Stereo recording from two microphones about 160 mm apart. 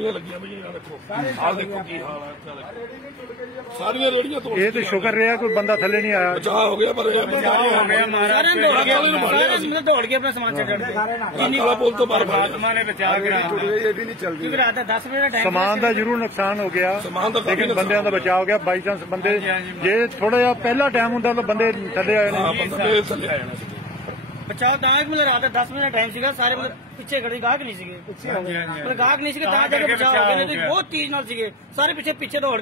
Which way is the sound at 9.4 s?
90° right.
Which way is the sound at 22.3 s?
40° right (ahead or behind).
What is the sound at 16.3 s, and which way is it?
A man's voice, 10° right (ahead or behind).